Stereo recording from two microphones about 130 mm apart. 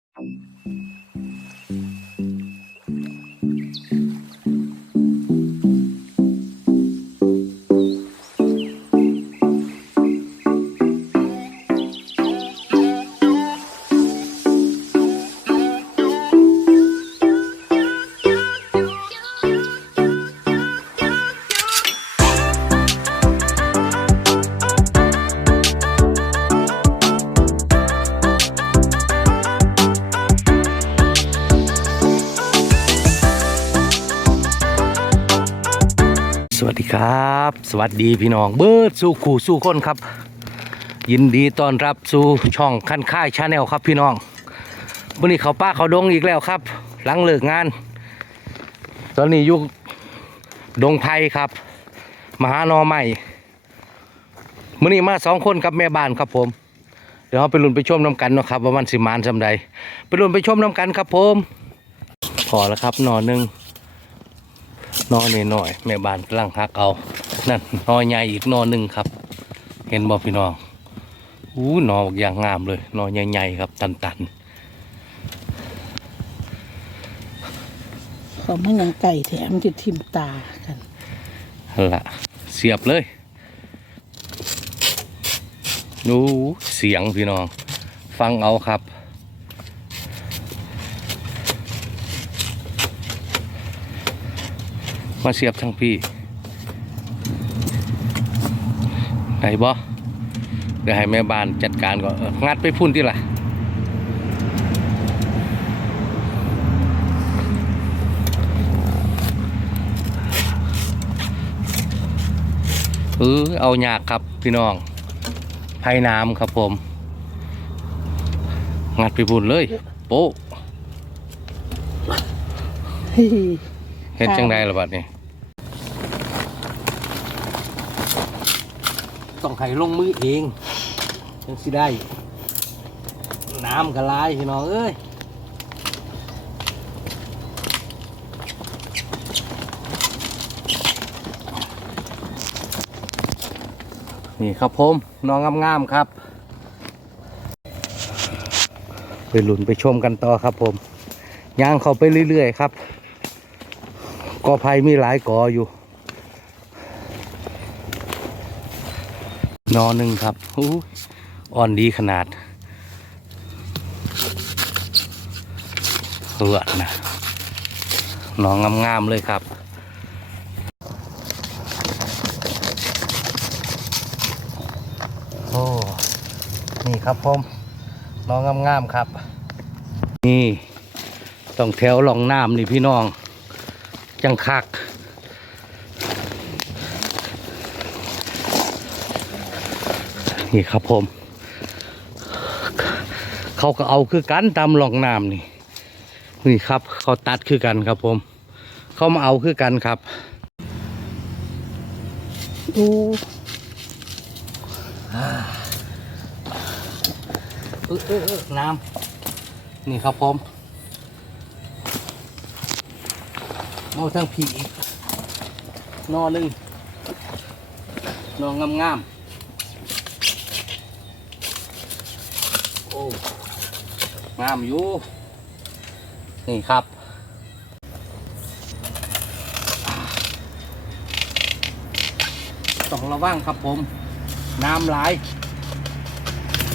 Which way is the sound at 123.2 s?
25° left (ahead or behind).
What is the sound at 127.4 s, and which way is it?
Vehicle, 20° left (ahead or behind).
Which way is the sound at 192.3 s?
35° right (ahead or behind).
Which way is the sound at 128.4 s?
10° right (ahead or behind).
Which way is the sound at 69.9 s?
10° left (ahead or behind).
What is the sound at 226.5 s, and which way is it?
Speech, 10° left (ahead or behind).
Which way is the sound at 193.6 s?
25° right (ahead or behind).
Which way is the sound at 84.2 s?
5° right (ahead or behind).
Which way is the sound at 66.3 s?
10° left (ahead or behind).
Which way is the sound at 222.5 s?
5° right (ahead or behind).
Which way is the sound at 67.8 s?
Centre (ahead or behind).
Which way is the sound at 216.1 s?
15° left (ahead or behind).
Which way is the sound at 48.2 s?
40° left (ahead or behind).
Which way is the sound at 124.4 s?
Centre (ahead or behind).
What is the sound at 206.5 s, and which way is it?
Mechanisms, 10° left (ahead or behind).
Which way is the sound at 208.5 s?
Centre (ahead or behind).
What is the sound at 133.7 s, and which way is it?
Speech, 15° right (ahead or behind).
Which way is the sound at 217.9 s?
5° left (ahead or behind).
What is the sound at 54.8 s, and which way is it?
Speech, 20° right (ahead or behind).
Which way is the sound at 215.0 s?
10° left (ahead or behind).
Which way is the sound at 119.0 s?
Centre (ahead or behind).